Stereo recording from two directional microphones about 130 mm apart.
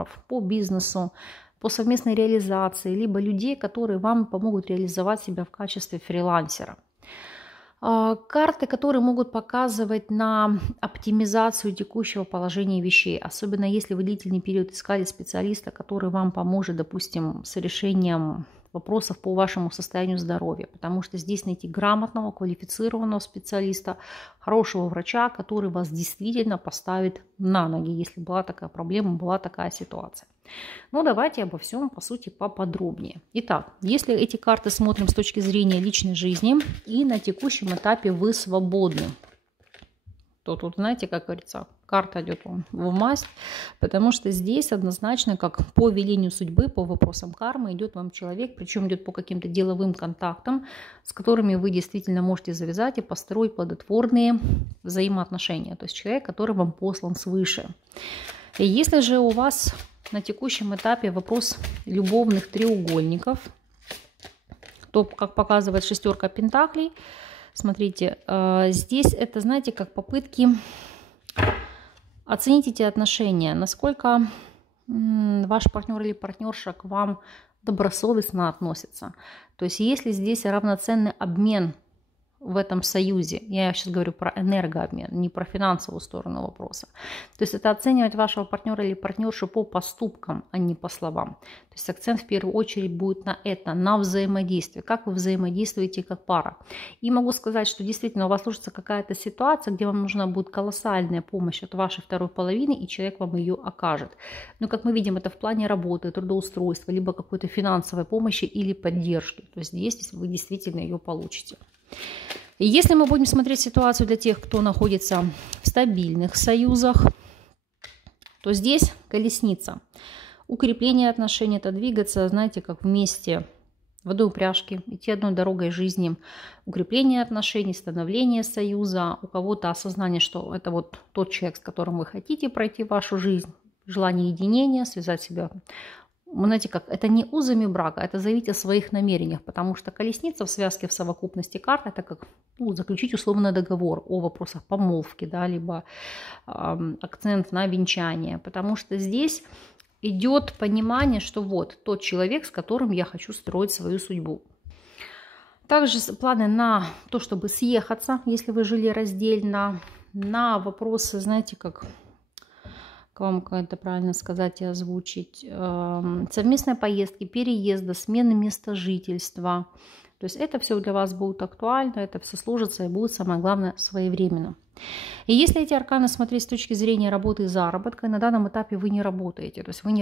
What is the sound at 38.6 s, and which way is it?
Speech, 35° right (ahead or behind).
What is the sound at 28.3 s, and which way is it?
Speech, 5° left (ahead or behind).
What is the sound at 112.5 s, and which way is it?
A woman's voice, 55° right (ahead or behind).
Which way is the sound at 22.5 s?
Centre (ahead or behind).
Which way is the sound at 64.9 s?
55° right (ahead or behind).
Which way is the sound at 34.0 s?
55° right (ahead or behind).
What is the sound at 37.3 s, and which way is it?
Speech, 25° right (ahead or behind).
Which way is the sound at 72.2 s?
50° right (ahead or behind).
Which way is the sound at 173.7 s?
10° right (ahead or behind).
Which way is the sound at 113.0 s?
65° right (ahead or behind).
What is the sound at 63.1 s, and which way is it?
Speech, 50° right (ahead or behind).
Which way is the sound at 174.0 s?
40° right (ahead or behind).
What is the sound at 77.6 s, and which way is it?
Speech, 20° left (ahead or behind).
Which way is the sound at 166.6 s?
10° right (ahead or behind).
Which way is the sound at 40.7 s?
5° right (ahead or behind).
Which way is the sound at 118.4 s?
45° right (ahead or behind).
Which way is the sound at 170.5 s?
10° left (ahead or behind).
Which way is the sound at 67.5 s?
55° right (ahead or behind).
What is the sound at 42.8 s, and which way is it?
Speech, 30° right (ahead or behind).